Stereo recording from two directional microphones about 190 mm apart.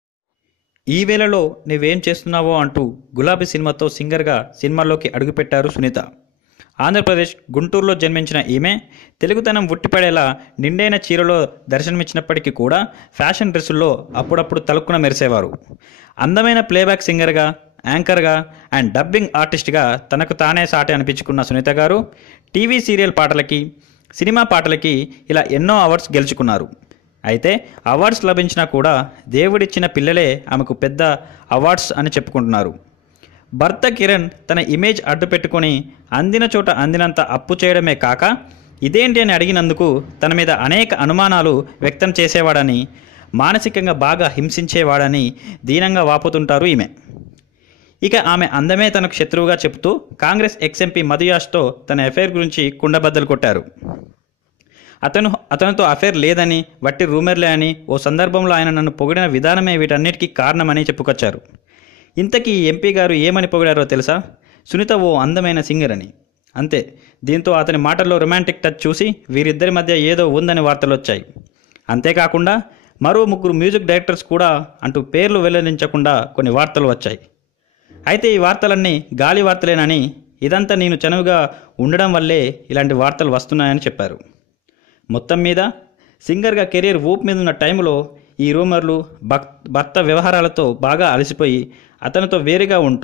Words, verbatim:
ఈ వేళలో నువ్వేం చేస్తున్నావో అంటూ గులాబీ సినిమాతో సింగర్గా సినిమాల్లోకి అడుగుపెట్టారు సునీత. ఆంధ్రప్రదేశ్ గుంటూరులో జన్మించిన ఈమె తెలుగుతనం ఉట్టిపడేలా నిండైన చీరలో దర్శనమిచ్చినప్పటికీ కూడా ఫ్యాషన్ డ్రెస్సుల్లో అప్పుడప్పుడు తలుక్కున మెరిసేవారు. అందమైన ప్లేబ్యాక్ సింగర్గా, యాంకర్గా అండ్ డబ్బింగ్ ఆర్టిస్ట్గా తనకు తానే సాటి అనిపించుకున్న సునీత గారు టీవీ సీరియల్ పాటలకి, సినిమా పాటలకి ఇలా ఎన్నో అవార్డ్స్ గెలుచుకున్నారు. అయితే అవార్డ్స్ లభించినా కూడా దేవుడిచ్చిన పిల్లలే ఆమెకు పెద్ద అవార్డ్స్ అని చెప్పుకుంటున్నారు. భర్త కిరణ్ తన ఇమేజ్ అడ్డు పెట్టుకొని అందిన చోట అందినంత అప్పు చేయడమే కాక ఇదేంటి అని అడిగినందుకు తన మీద అనేక అనుమానాలు వ్యక్తం చేసేవాడని, మానసికంగా బాగా హింసించేవాడని దీనంగా వాపోతుంటారు ఈమె. ఇక ఆమె అందమే తనకు శత్రువుగా చెబుతూ కాంగ్రెస్ ఎక్స్ఎంపీ మధుయాష్తో తన అఫైర్ గురించి కుండబద్దలు కొట్టారు. అతను అతనితో అఫైర్ లేదని, వట్టి రూమర్లే అని ఓ సందర్భంలో ఆయన నన్ను పొగిడిన విధానమే వీటన్నిటికీ కారణమని చెప్పుకొచ్చారు. ఇంతకీ ఎంపీ గారు ఏమని పొగిడారో తెలుసా? సునీత ఓ అందమైన సింగర్ అని. అంతే. దీంతో అతని మాటల్లో రొమాంటిక్ టచ్ చూసి వీరిద్దరి మధ్య ఏదో ఉందని వార్తలు వచ్చాయి. అంతేకాకుండా మరో ముగ్గురు మ్యూజిక్ డైరెక్టర్స్ కూడా అంటూ పేర్లు వెల్లడించకుండా కొన్ని వార్తలు వచ్చాయి. అయితే ఈ వార్తలన్నీ గాలి వార్తలేనని, ఇదంతా నేను చనువుగా ఉండడం వల్లే ఇలాంటి వార్తలు వస్తున్నాయని చెప్పారు. మొత్తం మీద సింగర్గా కెరీర్ ఊపు మీద ఉన్న టైంలో ఈ రూమర్లు, భర్త వ్యవహారాలతో బాగా అలసిపోయి అతనితో వేరుగా ఉంటూ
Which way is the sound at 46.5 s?
50° left (ahead or behind).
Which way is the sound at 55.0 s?
50° left (ahead or behind).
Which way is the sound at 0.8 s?
45° left (ahead or behind).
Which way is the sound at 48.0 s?
45° left (ahead or behind).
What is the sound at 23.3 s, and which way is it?
A man's voice, 50° left (ahead or behind).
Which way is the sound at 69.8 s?
50° left (ahead or behind).